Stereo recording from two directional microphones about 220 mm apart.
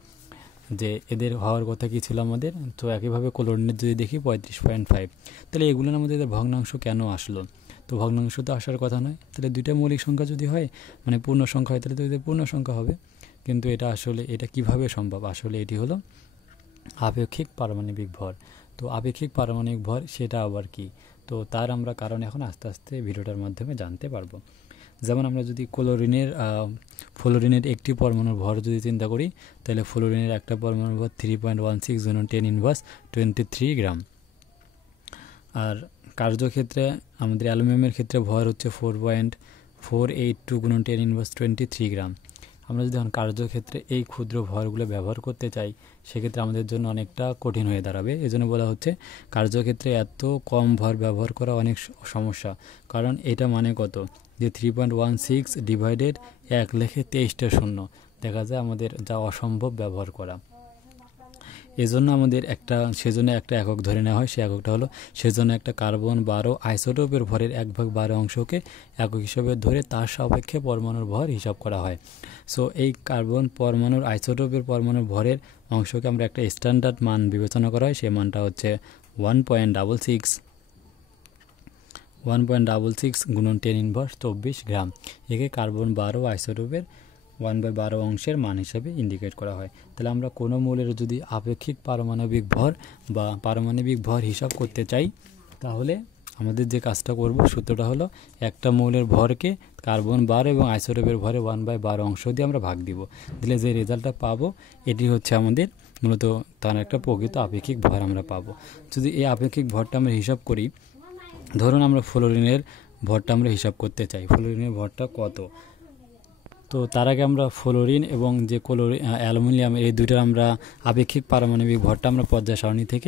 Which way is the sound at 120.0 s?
45° left (ahead or behind).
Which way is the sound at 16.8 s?
25° left (ahead or behind).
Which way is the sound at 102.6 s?
30° left (ahead or behind).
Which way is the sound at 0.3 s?
15° left (ahead or behind).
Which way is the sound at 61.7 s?
35° left (ahead or behind).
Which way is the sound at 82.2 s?
45° left (ahead or behind).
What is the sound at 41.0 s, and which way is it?
Speech, 45° left (ahead or behind).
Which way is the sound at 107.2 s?
20° left (ahead or behind).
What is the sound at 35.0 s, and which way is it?
A man's voice, 35° left (ahead or behind).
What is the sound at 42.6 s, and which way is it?
Speech, 15° left (ahead or behind).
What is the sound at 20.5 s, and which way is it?
A man's voice, 15° left (ahead or behind).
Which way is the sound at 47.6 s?
30° left (ahead or behind).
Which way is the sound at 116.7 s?
20° left (ahead or behind).